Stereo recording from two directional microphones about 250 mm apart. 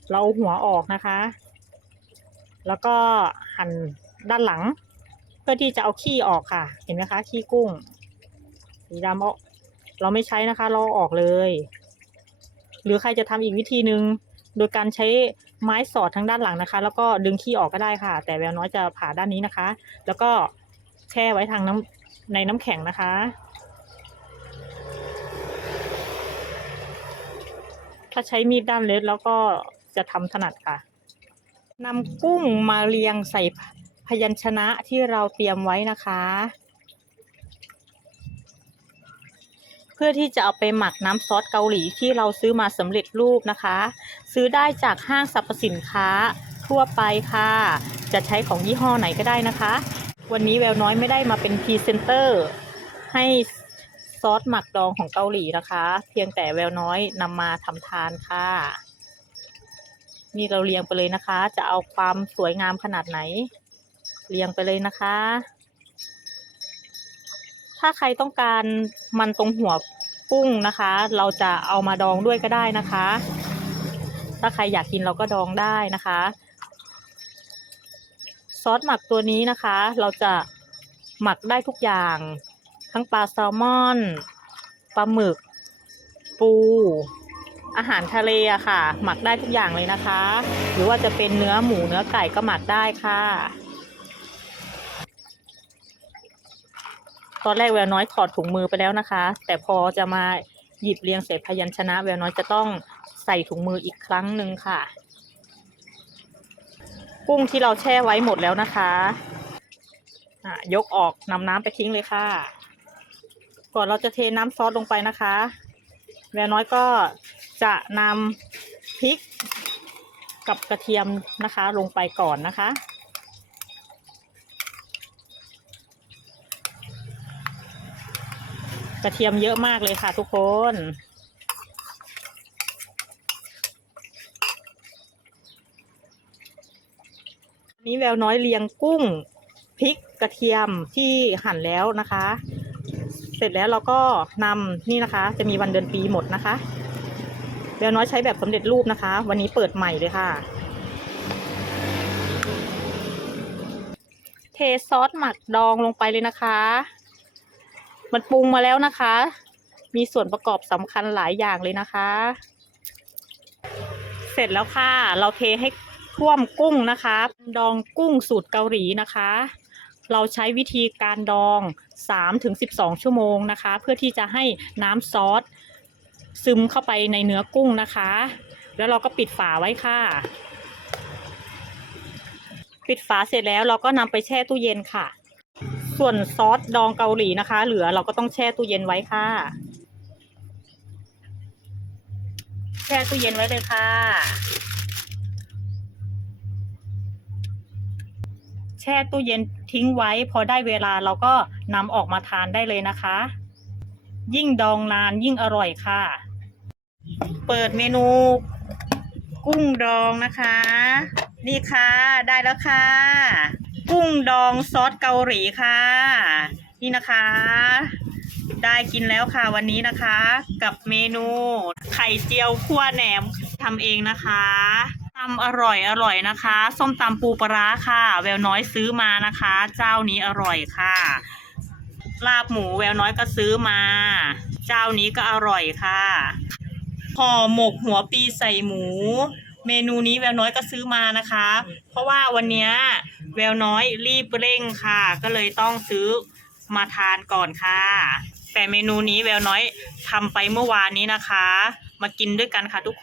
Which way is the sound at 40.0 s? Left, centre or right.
Centre.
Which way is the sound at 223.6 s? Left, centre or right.
Centre.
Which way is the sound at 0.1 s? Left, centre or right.
Right.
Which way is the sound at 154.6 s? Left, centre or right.
Centre.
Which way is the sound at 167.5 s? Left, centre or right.
Centre.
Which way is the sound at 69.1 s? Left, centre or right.
Centre.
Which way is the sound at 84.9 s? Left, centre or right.
Centre.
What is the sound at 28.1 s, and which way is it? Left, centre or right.
Speech, centre.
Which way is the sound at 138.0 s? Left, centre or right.
Centre.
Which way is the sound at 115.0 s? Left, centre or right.
Centre.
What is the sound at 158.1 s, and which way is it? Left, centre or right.
Speech, centre.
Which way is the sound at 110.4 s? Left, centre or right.
Centre.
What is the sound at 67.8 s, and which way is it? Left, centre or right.
Speech, centre.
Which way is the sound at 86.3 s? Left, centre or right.
Centre.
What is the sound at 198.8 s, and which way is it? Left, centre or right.
A woman's voice, centre.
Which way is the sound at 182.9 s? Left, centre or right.
Centre.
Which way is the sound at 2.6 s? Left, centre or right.
Centre.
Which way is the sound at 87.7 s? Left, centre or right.
Centre.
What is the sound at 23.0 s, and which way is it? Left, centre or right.
Drip, right.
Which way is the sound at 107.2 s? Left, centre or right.
Centre.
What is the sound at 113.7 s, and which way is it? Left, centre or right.
Speech, centre.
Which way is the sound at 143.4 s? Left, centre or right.
Centre.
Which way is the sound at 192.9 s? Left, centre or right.
Centre.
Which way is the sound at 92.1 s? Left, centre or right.
Centre.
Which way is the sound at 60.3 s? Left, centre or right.
Centre.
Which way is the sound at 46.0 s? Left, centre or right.
Centre.